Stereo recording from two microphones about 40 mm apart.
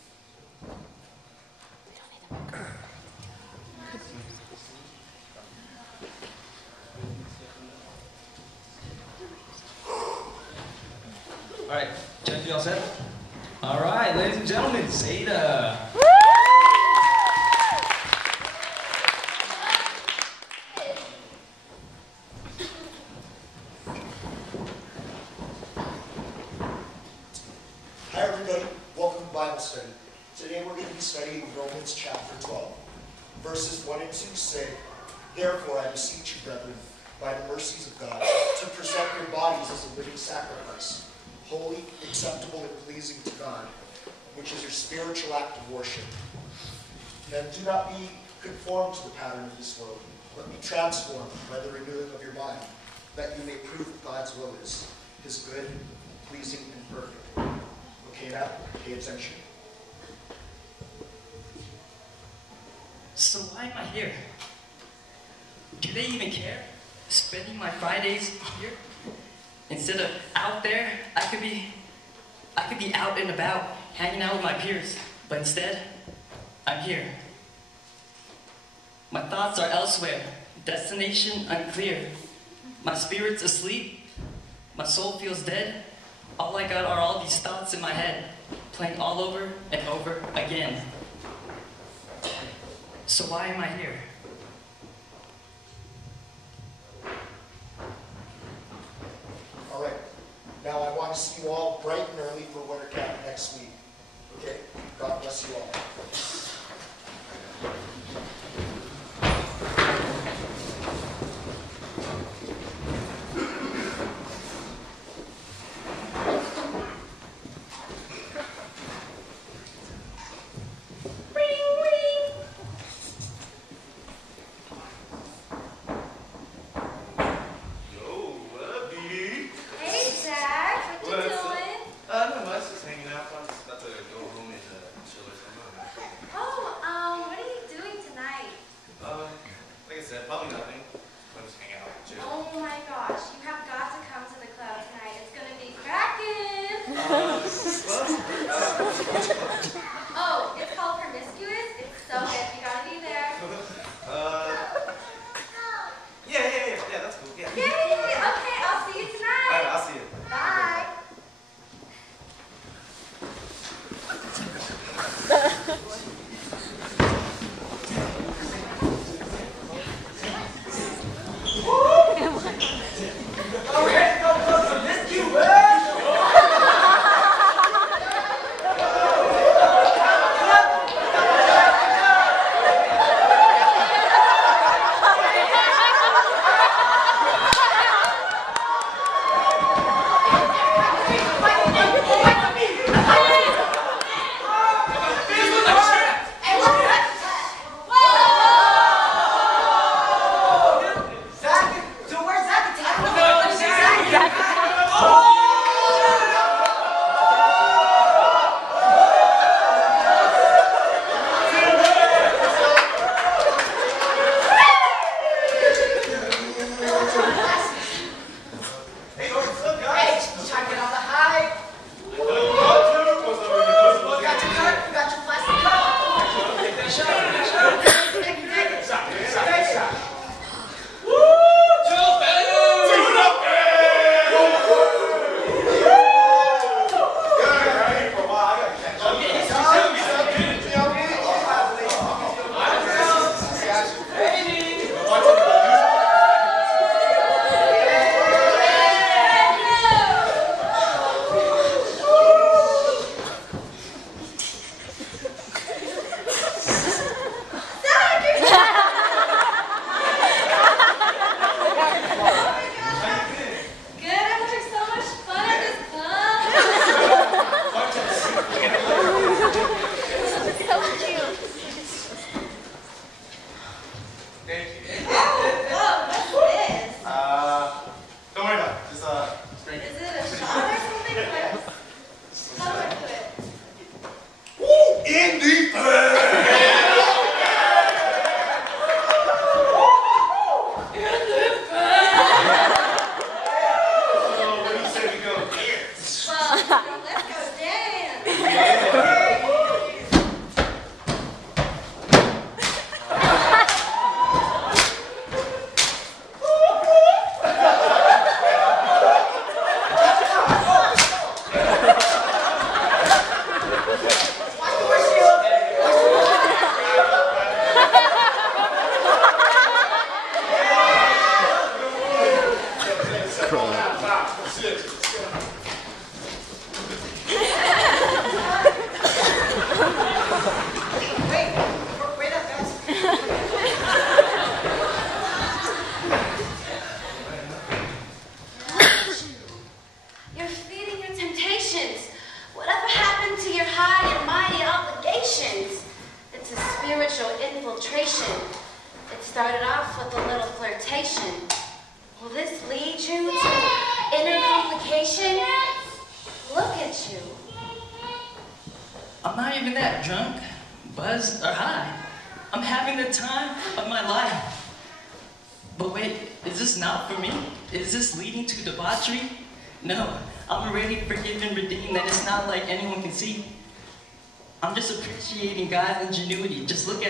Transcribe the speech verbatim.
All right, Jen, you all set? All right, ladies and gentlemen, Zeta. Hi everybody, welcome to Bible study. Today we're going to be studying Romans chapter twelve. Verses one and two say, "Therefore I beseech you, brethren, by the mercies of God, to present your bodies as a living sacrifice, holy, acceptable, and pleasing to God, which is your spiritual act of worship. And do not be conformed to the pattern of this world, but be transformed by the renewing of your mind, that you may prove what God's will is, his good, pleasing, and perfect." Okay, now, pay attention. So why am I here? Do they even care? Spending my Fridays here? Instead of out there, I could be, I could be out and about, hanging out with my peers. But instead, I'm here. My thoughts are elsewhere, destination unclear. My spirit's asleep, my soul feels dead. All I got are all these thoughts in my head, playing all over and over again. So why am I here? All right. Now I want to see you all bright and early for winter camp next week. Okay? God bless you all. Oh, it's called Promiscuous? It's so good. You gotta be there. Uh, yeah, yeah, yeah, yeah, that's cool. Yeah. Yay! Okay, I'll see you tonight. All right, I'll see you. Bye. Infiltration. It started off with a little flirtation. Will this lead you to inner complication? Look at you. I'm not even that drunk, buzzed, or high. I'm having the time of my life. But wait, is this not for me? Is this leading to debauchery? No, I'm already forgiven, redeemed, and it's not like anyone can see. I'm just appreciating God's ingenuity. Just look at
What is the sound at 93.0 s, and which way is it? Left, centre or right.
Speech, centre.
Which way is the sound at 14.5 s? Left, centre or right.
Centre.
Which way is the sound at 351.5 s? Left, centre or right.
Centre.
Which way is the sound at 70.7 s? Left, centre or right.
Centre.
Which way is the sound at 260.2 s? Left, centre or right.
Right.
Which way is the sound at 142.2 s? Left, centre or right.
Centre.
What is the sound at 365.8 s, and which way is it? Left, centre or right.
Speech, centre.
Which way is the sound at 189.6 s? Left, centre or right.
Centre.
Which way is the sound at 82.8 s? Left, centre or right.
Left.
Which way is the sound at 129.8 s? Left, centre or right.
Left.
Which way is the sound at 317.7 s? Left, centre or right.
Left.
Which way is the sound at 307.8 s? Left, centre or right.
Centre.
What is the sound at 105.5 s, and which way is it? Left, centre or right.
Drawer open or close, centre.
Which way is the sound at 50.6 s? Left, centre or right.
Centre.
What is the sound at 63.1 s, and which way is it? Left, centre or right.
Speech, centre.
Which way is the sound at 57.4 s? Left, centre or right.
Centre.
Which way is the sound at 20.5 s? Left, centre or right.
Right.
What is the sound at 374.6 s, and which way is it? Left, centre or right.
Speech, left.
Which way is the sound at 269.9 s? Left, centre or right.
Centre.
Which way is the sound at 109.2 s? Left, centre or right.
Centre.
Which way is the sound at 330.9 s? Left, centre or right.
Centre.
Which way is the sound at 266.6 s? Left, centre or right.
Centre.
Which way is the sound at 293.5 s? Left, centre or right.
Centre.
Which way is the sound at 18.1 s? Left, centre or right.
Left.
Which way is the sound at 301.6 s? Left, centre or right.
Centre.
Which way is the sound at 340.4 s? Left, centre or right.
Centre.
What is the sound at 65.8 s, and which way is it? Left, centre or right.
A man's voice, centre.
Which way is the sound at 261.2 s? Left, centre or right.
Right.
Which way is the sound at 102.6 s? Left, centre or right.
Centre.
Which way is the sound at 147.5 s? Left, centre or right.
Left.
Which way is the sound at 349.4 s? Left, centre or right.
Centre.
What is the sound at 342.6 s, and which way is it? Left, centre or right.
Music, centre.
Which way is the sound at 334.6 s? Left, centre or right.
Centre.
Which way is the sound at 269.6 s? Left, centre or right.
Centre.